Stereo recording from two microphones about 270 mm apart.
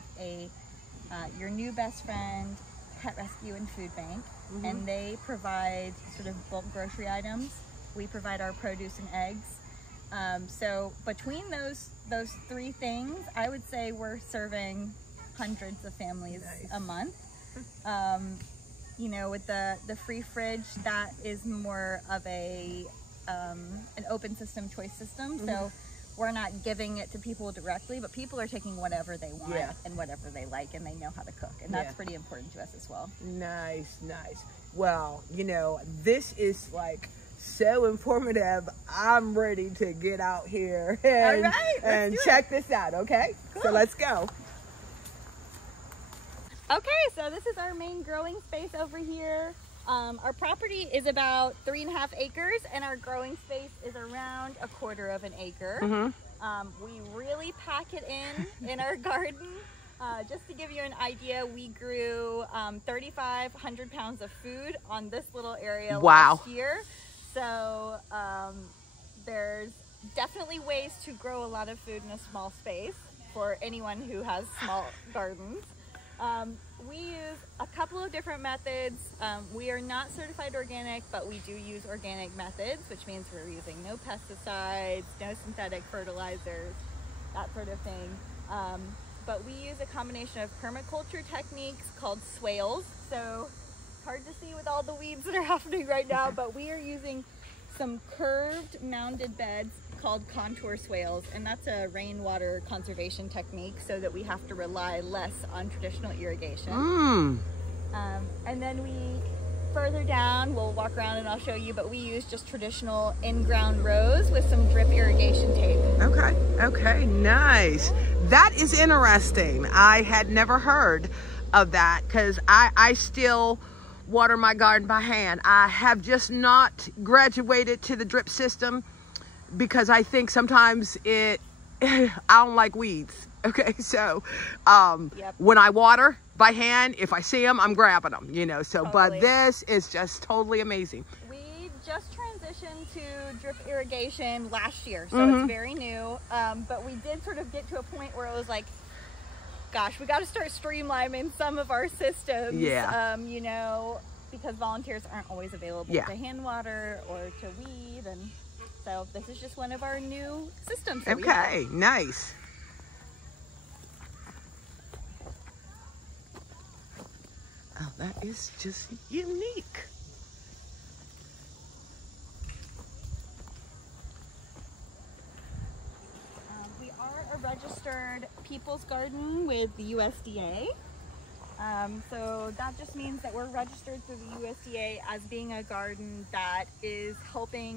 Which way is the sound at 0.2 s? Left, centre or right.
Centre.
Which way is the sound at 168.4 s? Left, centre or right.
Centre.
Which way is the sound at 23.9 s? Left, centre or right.
Centre.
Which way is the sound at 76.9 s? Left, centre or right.
Centre.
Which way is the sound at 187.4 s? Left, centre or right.
Centre.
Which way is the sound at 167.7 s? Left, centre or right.
Centre.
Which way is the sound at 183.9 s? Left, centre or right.
Centre.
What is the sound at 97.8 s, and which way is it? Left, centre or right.
Speech, right.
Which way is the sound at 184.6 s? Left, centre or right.
Left.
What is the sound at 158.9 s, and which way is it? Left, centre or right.
Speech, centre.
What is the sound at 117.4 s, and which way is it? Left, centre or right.
Speech, centre.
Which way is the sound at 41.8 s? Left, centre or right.
Centre.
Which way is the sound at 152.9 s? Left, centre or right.
Centre.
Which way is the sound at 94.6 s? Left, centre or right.
Centre.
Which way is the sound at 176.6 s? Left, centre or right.
Left.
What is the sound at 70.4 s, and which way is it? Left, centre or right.
Speech, centre.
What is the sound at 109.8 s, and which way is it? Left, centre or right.
Speech, centre.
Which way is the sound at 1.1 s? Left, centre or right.
Centre.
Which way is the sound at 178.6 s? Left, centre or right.
Centre.